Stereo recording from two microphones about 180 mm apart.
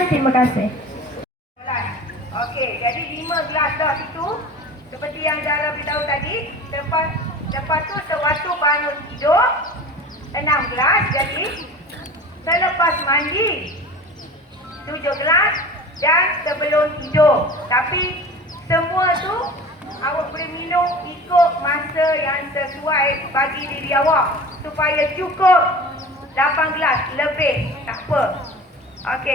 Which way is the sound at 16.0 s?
20° left (ahead or behind).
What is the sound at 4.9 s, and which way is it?
Speech, 20° left (ahead or behind).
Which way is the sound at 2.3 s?
25° left (ahead or behind).